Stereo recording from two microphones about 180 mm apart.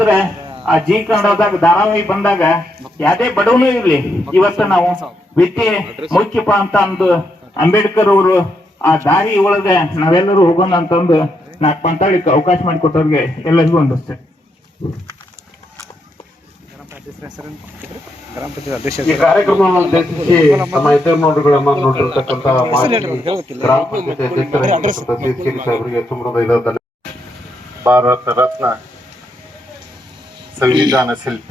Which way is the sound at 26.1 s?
10° left (ahead or behind).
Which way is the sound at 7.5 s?
15° left (ahead or behind).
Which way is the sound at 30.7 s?
25° right (ahead or behind).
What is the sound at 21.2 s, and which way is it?
Speech, 10° left (ahead or behind).